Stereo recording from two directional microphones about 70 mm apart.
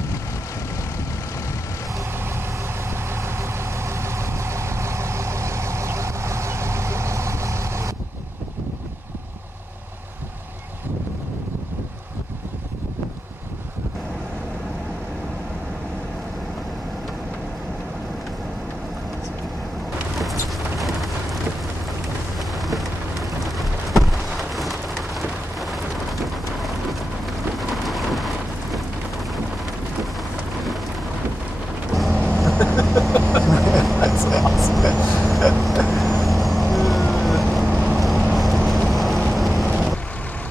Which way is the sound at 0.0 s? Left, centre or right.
Left.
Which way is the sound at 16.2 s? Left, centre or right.
Centre.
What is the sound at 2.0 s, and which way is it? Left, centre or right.
Vehicle, right.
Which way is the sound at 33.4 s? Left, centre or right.
Centre.